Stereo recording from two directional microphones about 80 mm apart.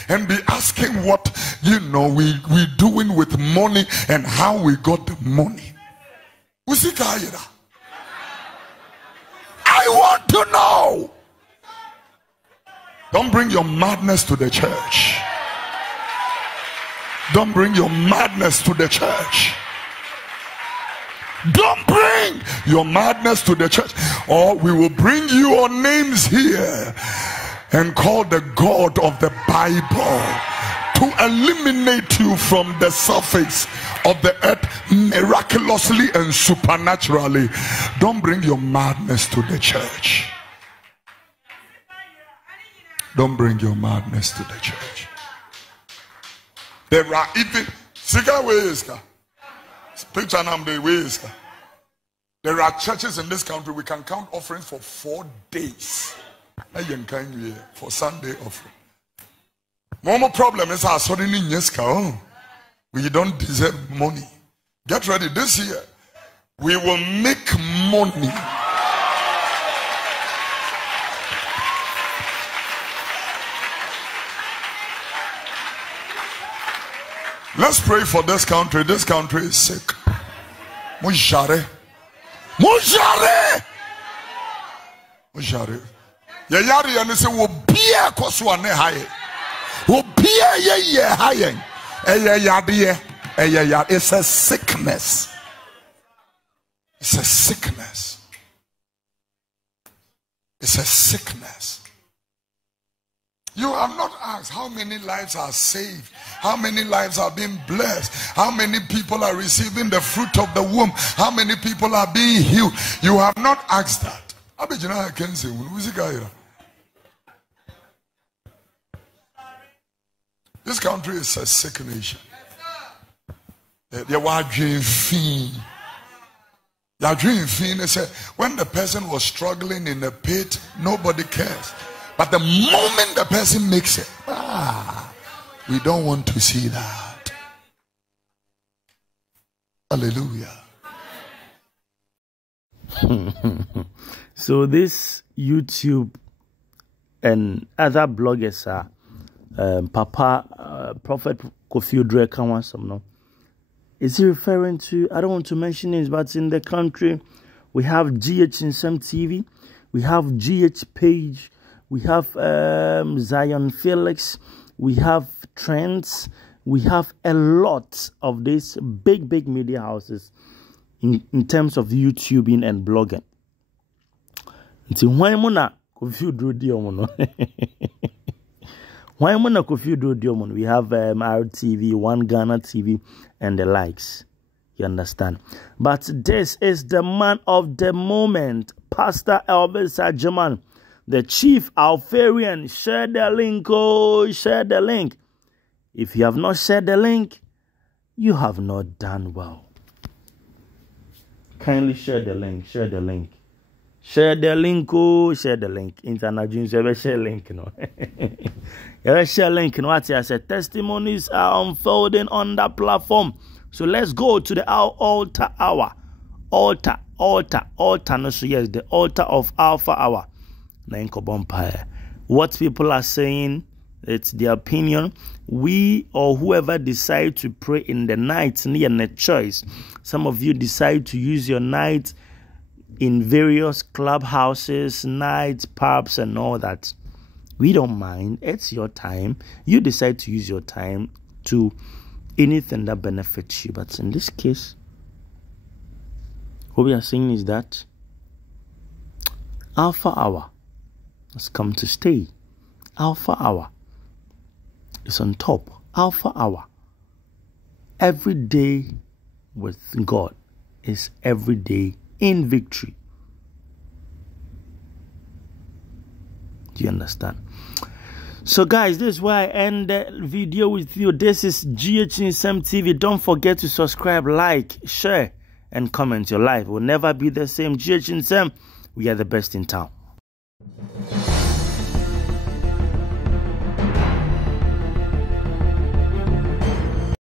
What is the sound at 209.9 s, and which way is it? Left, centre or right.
Speech, left.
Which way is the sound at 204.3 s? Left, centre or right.
Centre.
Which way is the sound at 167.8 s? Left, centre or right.
Left.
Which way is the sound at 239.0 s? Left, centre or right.
Left.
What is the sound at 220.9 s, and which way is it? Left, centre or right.
Speech, left.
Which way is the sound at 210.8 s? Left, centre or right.
Left.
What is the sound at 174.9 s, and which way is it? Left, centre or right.
Speech, left.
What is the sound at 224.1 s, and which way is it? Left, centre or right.
Speech, left.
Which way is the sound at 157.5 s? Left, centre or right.
Left.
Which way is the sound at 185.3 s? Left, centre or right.
Left.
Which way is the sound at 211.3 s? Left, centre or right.
Left.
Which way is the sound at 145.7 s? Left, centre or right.
Centre.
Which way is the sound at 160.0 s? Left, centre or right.
Left.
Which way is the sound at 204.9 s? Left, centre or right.
Left.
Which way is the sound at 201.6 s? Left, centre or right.
Left.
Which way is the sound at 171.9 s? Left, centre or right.
Left.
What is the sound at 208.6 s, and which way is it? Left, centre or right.
Speech, left.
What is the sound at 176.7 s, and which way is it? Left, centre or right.
Speech, left.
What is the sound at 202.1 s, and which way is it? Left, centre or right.
Speech, left.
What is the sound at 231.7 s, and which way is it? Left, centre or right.
Speech, centre.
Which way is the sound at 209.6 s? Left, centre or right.
Left.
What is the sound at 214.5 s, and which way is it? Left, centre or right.
Speech, left.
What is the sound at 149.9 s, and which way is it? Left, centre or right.
Speech, left.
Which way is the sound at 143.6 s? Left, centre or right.
Left.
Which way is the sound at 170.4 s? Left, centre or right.
Left.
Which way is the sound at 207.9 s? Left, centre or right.
Left.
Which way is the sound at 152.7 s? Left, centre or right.
Left.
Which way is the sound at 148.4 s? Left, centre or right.
Left.